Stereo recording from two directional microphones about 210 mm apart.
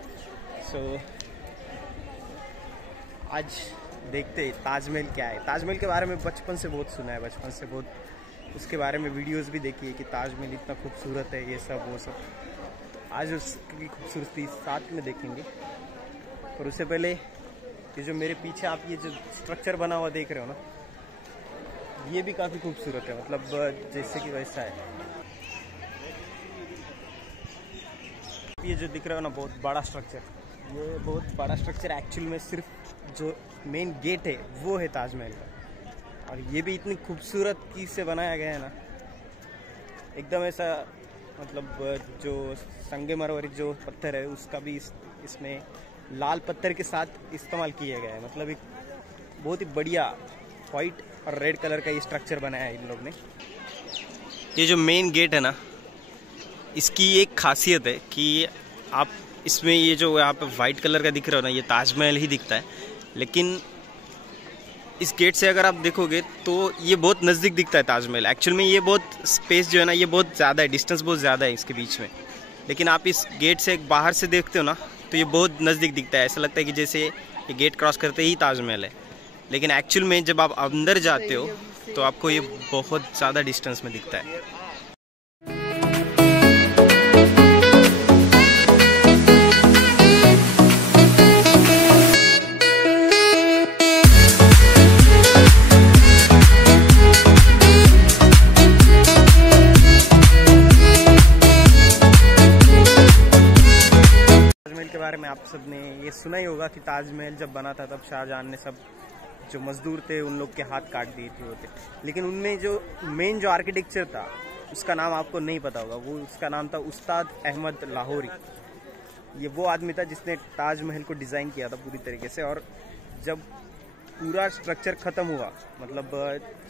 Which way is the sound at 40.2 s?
15° right (ahead or behind).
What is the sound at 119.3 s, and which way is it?
A man's voice, 15° right (ahead or behind).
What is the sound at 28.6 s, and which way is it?
Speech, 10° right (ahead or behind).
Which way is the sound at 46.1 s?
15° right (ahead or behind).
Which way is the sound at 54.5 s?
Centre (ahead or behind).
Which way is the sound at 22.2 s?
20° right (ahead or behind).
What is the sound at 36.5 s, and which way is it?
Speech, 15° right (ahead or behind).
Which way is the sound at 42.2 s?
20° right (ahead or behind).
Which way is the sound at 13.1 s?
15° right (ahead or behind).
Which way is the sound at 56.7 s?
10° right (ahead or behind).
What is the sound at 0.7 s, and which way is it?
Speech, 25° right (ahead or behind).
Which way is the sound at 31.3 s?
20° right (ahead or behind).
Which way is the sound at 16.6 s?
10° right (ahead or behind).